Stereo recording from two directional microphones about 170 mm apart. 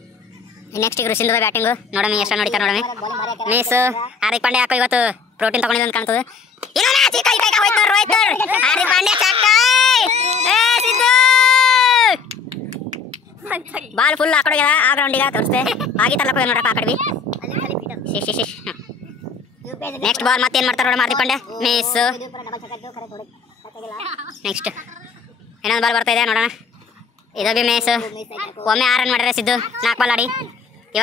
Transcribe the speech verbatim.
next ಈಗ ರುಸಿಲ್ದ batting ನೋಡಮ್ಮಿ ಎಷ್ಟು ನೋಡಿತಾರೆ ನೋಡಮ್ಮಿ miss Hardik Pandya ಯಾಕೋ ಇವತ್ತು ಪ್ರೋಟೀನ್ ತಗೊಂಡಿದ್ದು ಅಂತ ಕಾಣ್ತದೆ ಹಾರ್ದಿಕ್ ಪಾಂಡ್ಯ ಬಾಲ್ ಫುಲ್ ಆ ಕಡೆಗೆ ಆ ಗ್ರೌಂಡಿಗೆ ತೋರಿಸ್ತೆ ಆಗಿ ತಲಕ ನೋಡಪ್ಪ ಆ ಕಡೆ ಶಿಶ್ ಶಿಶ್ ನೆಕ್ಸ್ಟ್ ಬಾಲ್ ಮತ್ತೇನು ಮಾಡ್ತಾರೆ ನೋಡ ಹಾರ್ದಿಕ್ ಪಾಂಡ್ಯ ಮಿಸ್ ನೆಕ್ಸ್ಟ್ ಇನ್ನೊಂದು ಬಾಲ್ ಬರ್ತಾ ಇದೆ ನೋಡೋಣ ಇದು ಬಿ ಮಿಸ್ ಒಮ್ಮೆ ಆರು ರನ್ ಮಾಡ್ಯಾರ ಸಿದ್ದು ನಾಲ್ಕು ಬಾಲ್ ಆಡಿ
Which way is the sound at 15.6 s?
Centre (ahead or behind).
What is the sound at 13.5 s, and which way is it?
Speech, 10° right (ahead or behind).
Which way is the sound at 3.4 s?
10° right (ahead or behind).